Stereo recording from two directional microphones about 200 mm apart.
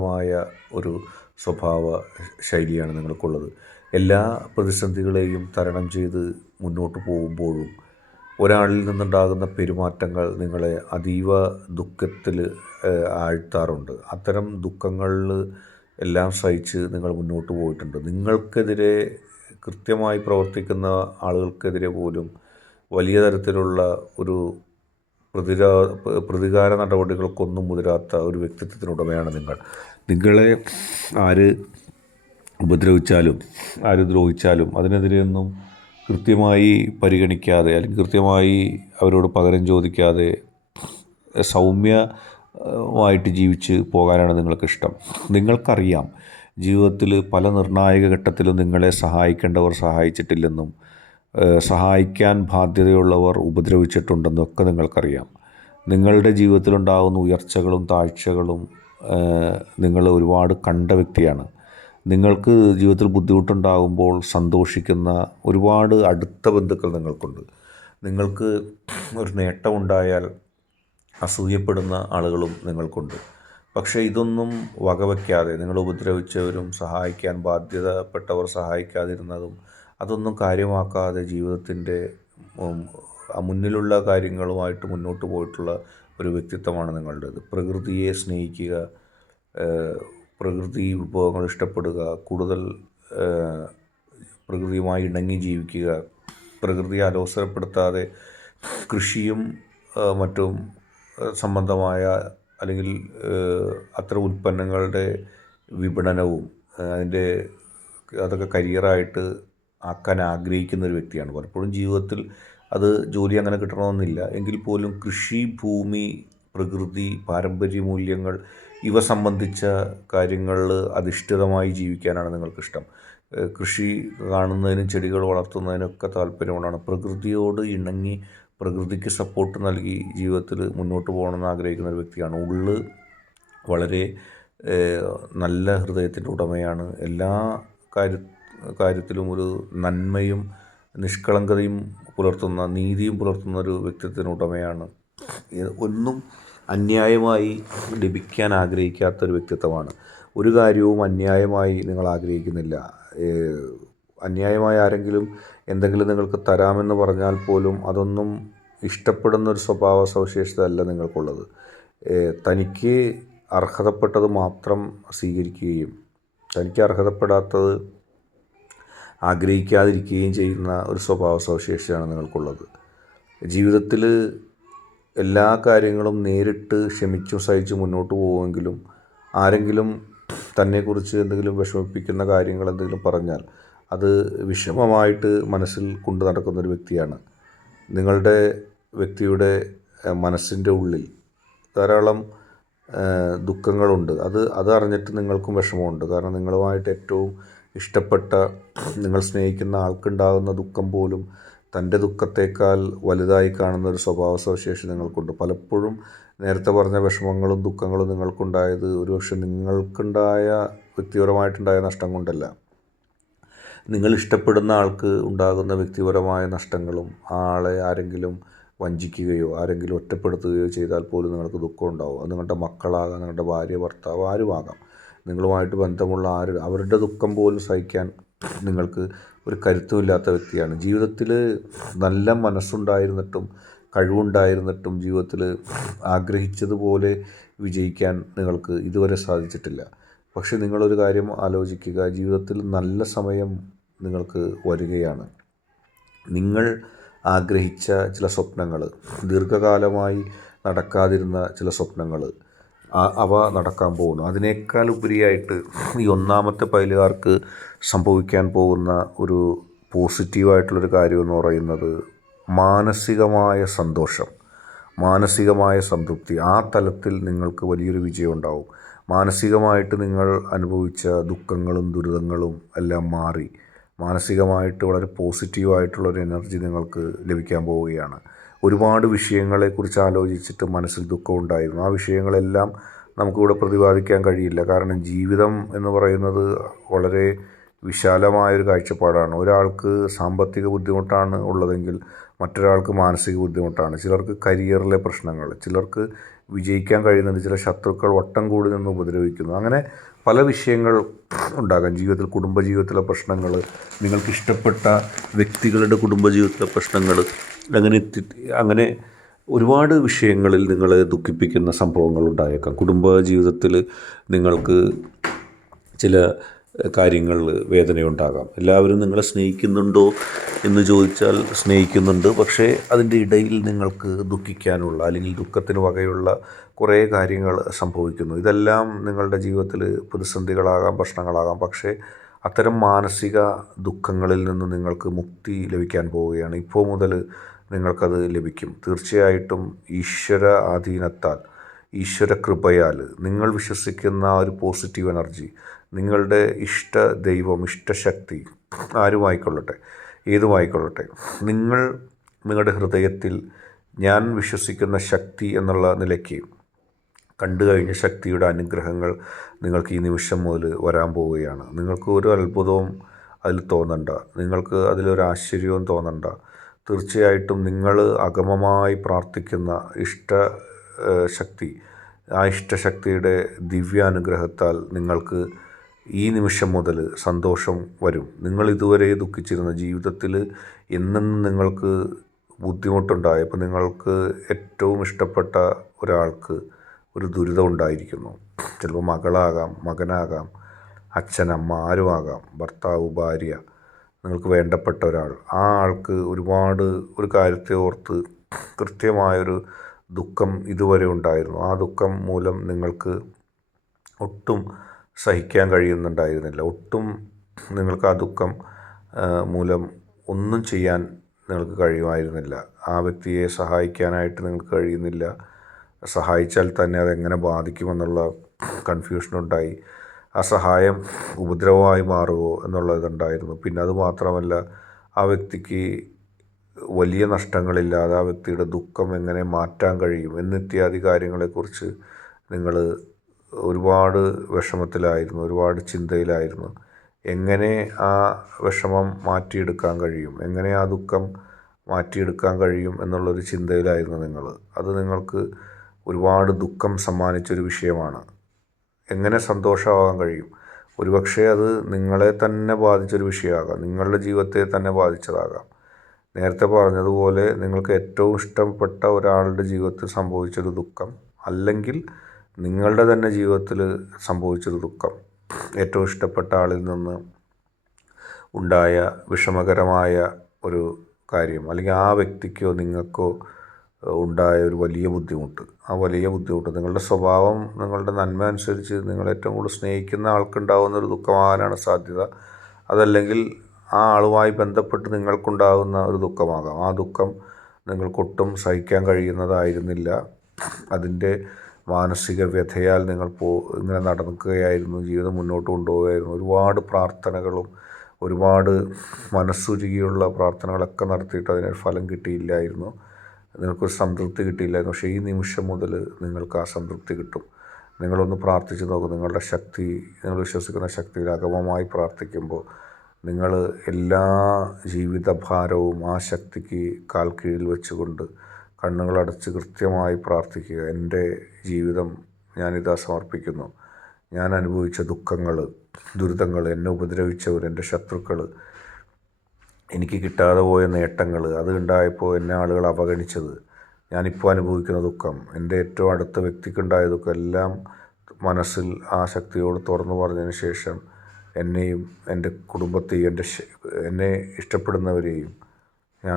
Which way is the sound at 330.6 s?
15° left (ahead or behind).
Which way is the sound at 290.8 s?
10° left (ahead or behind).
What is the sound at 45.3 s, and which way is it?
Speech, 35° left (ahead or behind).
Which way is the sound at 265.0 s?
10° left (ahead or behind).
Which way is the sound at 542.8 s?
10° left (ahead or behind).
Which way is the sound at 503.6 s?
10° left (ahead or behind).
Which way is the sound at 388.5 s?
10° right (ahead or behind).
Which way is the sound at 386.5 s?
35° left (ahead or behind).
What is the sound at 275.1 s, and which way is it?
Speech, 20° left (ahead or behind).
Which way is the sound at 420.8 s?
10° right (ahead or behind).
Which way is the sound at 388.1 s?
10° left (ahead or behind).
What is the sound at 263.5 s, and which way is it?
Speech, 20° left (ahead or behind).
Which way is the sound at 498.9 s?
10° right (ahead or behind).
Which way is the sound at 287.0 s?
10° left (ahead or behind).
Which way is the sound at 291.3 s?
25° left (ahead or behind).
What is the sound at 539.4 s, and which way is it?
Speech, 30° left (ahead or behind).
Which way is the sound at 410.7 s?
40° left (ahead or behind).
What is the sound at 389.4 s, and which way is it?
Speech, 15° left (ahead or behind).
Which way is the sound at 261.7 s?
25° left (ahead or behind).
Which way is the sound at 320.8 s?
10° right (ahead or behind).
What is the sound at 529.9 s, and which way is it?
Speech, 30° left (ahead or behind).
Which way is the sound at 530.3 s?
10° left (ahead or behind).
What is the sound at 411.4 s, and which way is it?
Speech, 10° left (ahead or behind).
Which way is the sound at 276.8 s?
25° left (ahead or behind).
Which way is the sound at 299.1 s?
10° left (ahead or behind).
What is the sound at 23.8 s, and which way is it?
Speech, 10° left (ahead or behind).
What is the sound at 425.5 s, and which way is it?
Speech, 35° left (ahead or behind).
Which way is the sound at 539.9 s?
15° left (ahead or behind).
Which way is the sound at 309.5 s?
Centre (ahead or behind).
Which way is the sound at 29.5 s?
Centre (ahead or behind).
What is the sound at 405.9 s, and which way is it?
Speech, 10° left (ahead or behind).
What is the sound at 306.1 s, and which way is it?
Speech, centre (ahead or behind).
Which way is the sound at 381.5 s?
5° right (ahead or behind).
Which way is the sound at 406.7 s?
10° left (ahead or behind).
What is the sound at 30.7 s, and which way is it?
Speech, 45° left (ahead or behind).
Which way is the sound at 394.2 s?
Centre (ahead or behind).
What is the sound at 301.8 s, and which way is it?
Speech, 5° left (ahead or behind).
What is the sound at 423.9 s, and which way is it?
Speech, 15° left (ahead or behind).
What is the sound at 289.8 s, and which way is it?
Speech, 20° left (ahead or behind).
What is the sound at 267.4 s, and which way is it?
Speech, 25° left (ahead or behind).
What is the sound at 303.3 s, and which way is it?
Speech, 25° left (ahead or behind).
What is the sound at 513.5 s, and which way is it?
Speech, 30° left (ahead or behind).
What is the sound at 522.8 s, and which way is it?
Speech, 10° left (ahead or behind).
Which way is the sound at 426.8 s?
10° left (ahead or behind).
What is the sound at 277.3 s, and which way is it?
Speech, 10° left (ahead or behind).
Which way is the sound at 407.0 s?
10° right (ahead or behind).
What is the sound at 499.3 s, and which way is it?
Speech, 10° left (ahead or behind).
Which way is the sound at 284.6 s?
25° left (ahead or behind).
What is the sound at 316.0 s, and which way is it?
Speech, 20° right (ahead or behind).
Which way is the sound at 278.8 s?
10° left (ahead or behind).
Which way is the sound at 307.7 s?
20° right (ahead or behind).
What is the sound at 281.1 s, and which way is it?
Speech, 20° left (ahead or behind).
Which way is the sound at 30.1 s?
60° left (ahead or behind).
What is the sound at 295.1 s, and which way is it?
Speech, 20° left (ahead or behind).